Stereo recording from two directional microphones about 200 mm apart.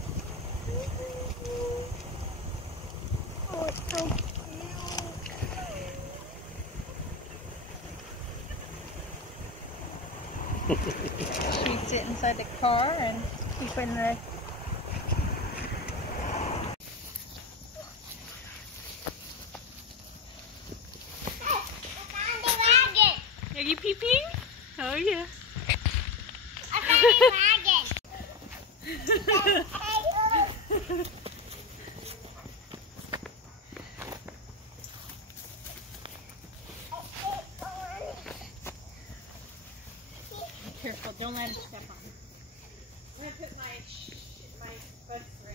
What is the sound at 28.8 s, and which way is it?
Speech, 50° left (ahead or behind).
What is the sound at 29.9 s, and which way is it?
Children playing, 25° right (ahead or behind).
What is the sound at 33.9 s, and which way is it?
Walk, 10° right (ahead or behind).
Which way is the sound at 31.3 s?
30° right (ahead or behind).